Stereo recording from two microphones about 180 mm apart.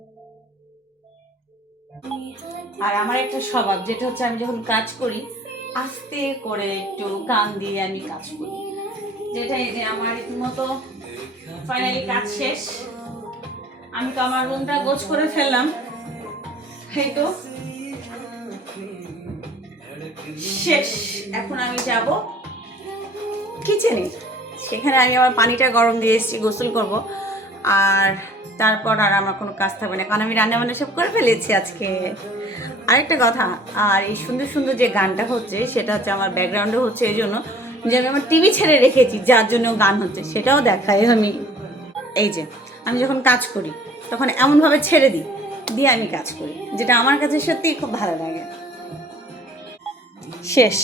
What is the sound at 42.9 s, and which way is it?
A woman's voice, 15° left (ahead or behind).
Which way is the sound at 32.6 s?
20° left (ahead or behind).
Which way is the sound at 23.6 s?
15° left (ahead or behind).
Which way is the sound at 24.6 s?
15° left (ahead or behind).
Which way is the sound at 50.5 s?
15° left (ahead or behind).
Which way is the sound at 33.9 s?
10° left (ahead or behind).